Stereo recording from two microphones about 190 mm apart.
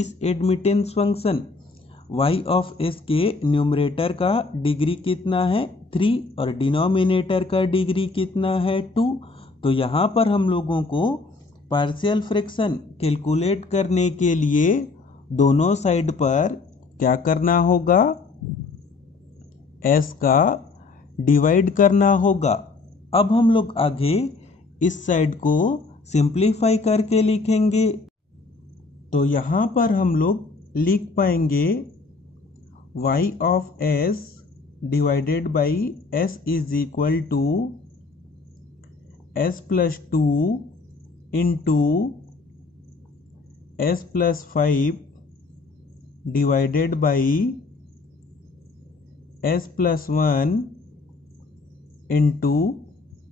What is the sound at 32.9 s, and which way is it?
A man's voice, 50° left (ahead or behind).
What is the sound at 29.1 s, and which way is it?
A man's voice, 45° left (ahead or behind).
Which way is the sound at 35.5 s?
50° left (ahead or behind).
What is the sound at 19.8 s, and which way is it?
A man's voice, 50° left (ahead or behind).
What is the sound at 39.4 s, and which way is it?
Speech, 50° left (ahead or behind).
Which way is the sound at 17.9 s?
50° left (ahead or behind).